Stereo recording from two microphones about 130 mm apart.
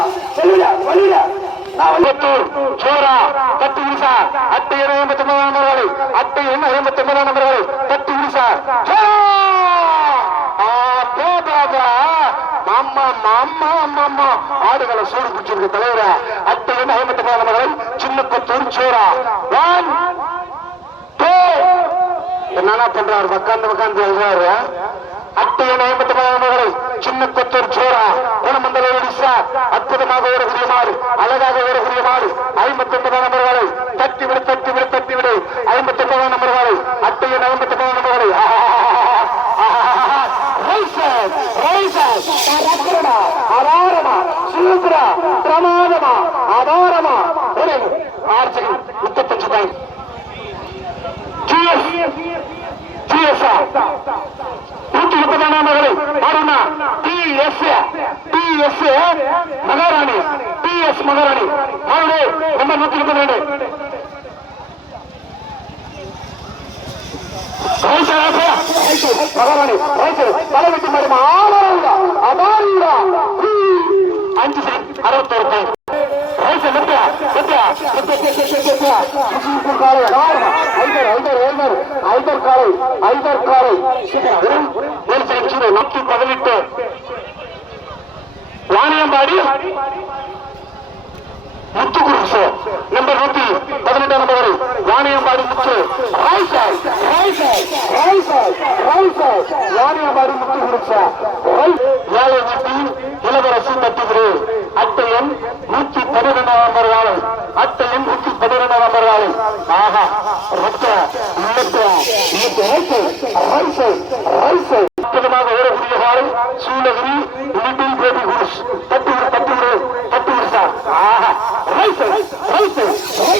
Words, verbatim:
சோரா பத்து விசா அட்டை ஐம்பத்தி ஒன்பதாம் நம்பர்களை அட்டை எண் ஐம்பத்தி ஒன்பதாம் நம்பர்களை பத்து விசா மாமா மாமா மாமா ஆடுகளை சூடு பிடிச்சிருக்கு தலைவர அட்டை எண் ஐம்பத்தி ஒன்பதாம் நம்பர்களை சின்ன கொத்தூர் சோரா என்னன்னா பண்றாரு உட்காந்து உட்காந்து எழுறாரு அட்டை எண் ஐம்பத்தி ஒன்பதாம் நம்பர்களை சின்ன கொத்தூர் சோரா குணமண்டல ஒடிசா அற்புதமாக ஓடக்கூடிய மாடு அழகாக ஓடக்கூடிய மாடு ஐம்பத்தி ஒன்பதாம் நம்பர்களை தட்டி விடு தட்டி விடு தட்டி விடு ஐம்பத்தி ஒன்பதாம் நம்பர்களை அட்டை எண் ஐம்பத்தி ஒன்பதாம் நம்பர்களை அபாரமா சூப்பரா பிரமாதமா அபாரமா ஒரு ஆறு முப்பத்தஞ்சு பாயிண்ட் நூத்தி முப்பதாம் நம்பர்களை பாருங்க டி எஸ் டி எஸ் மகாராணி டி எஸ் மகாராணி நம்ம நூத்தி முப்பத்தி ரெண்டு மகாராணி தலைவிட்டு மாறுமா அஞ்சு அறுபத்தோரு பாயிண்ட் நூத்தி பதினெட்டு வாணியம்பாடி முத்துக்குரு நம்பர் நூத்தி பதினெட்டாம் நம்பர் வாணியம்பாடி முத்து வாணியம்பாடி முத்துக்குரு இளவரசி தட்டுகிறே அட்டை எண் நூத்தி பன்னிரெண்டாம் நம்பர் வாழை அட்டை எண் நூத்தி பன்னிரெண்டாம் நம்பர் வாழை ஆஹா அற்புதமாக ஓடக்கூடிய வாழை சூளகிரி லிட்டில் பேபி குருஸ் தட்டுகிற தட்டுகிற தட்டுகிற சார் ஆஹா ரைஸ் ரைஸ் ரைஸ்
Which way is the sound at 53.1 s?
10° left (ahead or behind).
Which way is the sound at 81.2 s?
30° left (ahead or behind).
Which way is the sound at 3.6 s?
5° left (ahead or behind).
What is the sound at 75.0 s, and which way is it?
Speech, 10° right (ahead or behind).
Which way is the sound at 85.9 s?
Centre (ahead or behind).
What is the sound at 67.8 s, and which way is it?
Vehicle, 5° right (ahead or behind).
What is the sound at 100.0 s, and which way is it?
Speech, 5° left (ahead or behind).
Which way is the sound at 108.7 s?
25° right (ahead or behind).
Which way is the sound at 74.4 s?
10° right (ahead or behind).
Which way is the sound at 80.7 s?
15° left (ahead or behind).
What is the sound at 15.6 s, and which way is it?
Speech, 5° left (ahead or behind).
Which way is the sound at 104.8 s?
5° left (ahead or behind).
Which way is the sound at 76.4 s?
Centre (ahead or behind).